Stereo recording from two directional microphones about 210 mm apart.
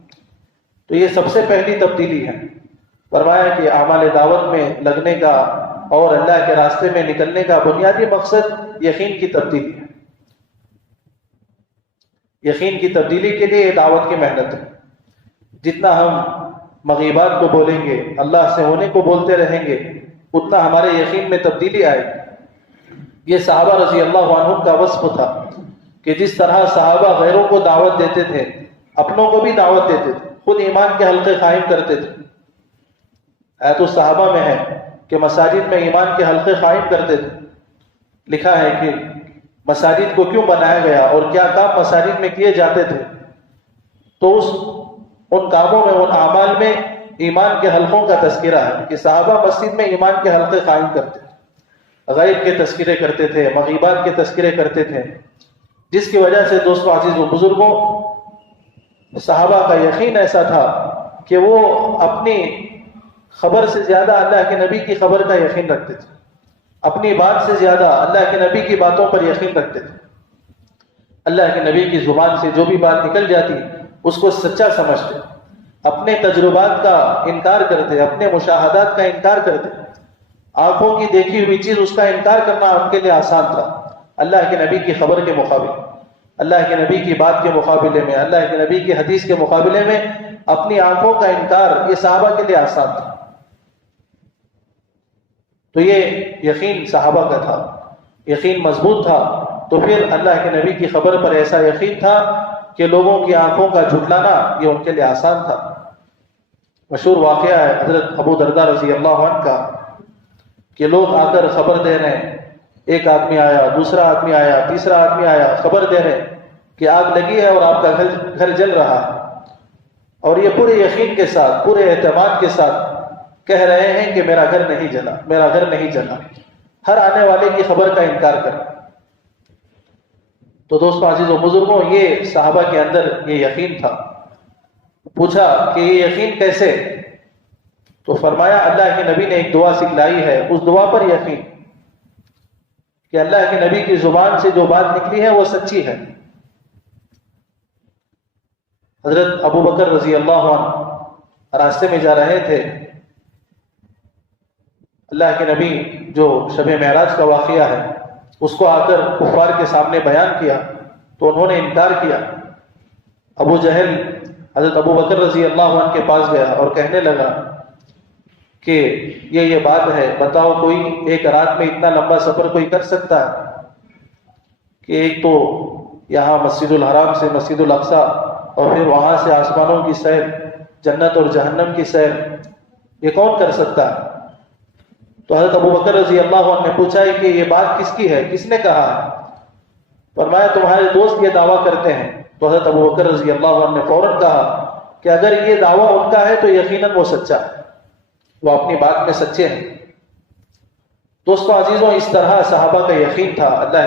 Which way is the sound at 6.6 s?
30° left (ahead or behind).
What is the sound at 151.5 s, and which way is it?
Speech, 30° left (ahead or behind).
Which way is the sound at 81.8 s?
40° left (ahead or behind).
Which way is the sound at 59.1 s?
35° left (ahead or behind).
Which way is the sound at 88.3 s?
35° left (ahead or behind).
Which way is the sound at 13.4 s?
40° left (ahead or behind).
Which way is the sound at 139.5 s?
35° left (ahead or behind).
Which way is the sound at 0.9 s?
35° left (ahead or behind).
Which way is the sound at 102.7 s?
35° left (ahead or behind).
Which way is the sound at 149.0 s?
35° left (ahead or behind).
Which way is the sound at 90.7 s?
35° left (ahead or behind).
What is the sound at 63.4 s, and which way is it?
A man's voice, 35° left (ahead or behind).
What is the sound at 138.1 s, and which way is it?
Speech, 35° left (ahead or behind).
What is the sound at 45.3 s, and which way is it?
A man's voice, 35° left (ahead or behind).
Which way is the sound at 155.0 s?
30° left (ahead or behind).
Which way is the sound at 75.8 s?
35° left (ahead or behind).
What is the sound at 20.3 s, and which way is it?
A man's voice, 30° left (ahead or behind).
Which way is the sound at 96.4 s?
35° left (ahead or behind).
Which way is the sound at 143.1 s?
40° left (ahead or behind).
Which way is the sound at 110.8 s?
35° left (ahead or behind).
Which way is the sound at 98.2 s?
35° left (ahead or behind).